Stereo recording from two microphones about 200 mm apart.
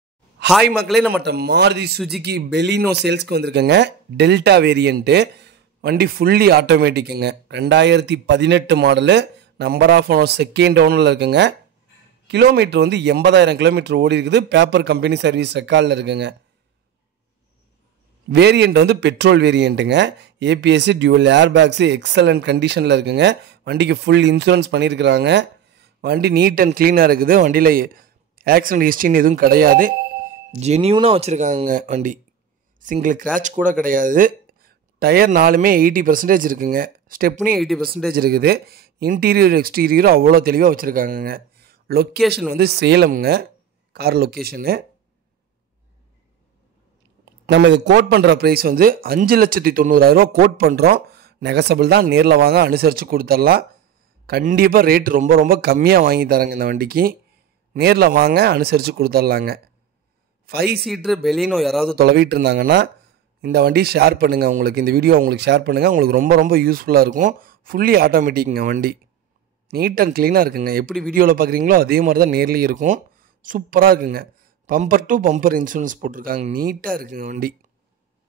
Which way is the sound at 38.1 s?
50° right (ahead or behind).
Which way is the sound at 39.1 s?
50° right (ahead or behind).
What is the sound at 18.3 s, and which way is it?
Speech, 55° right (ahead or behind).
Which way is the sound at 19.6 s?
60° right (ahead or behind).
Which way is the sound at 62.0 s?
55° right (ahead or behind).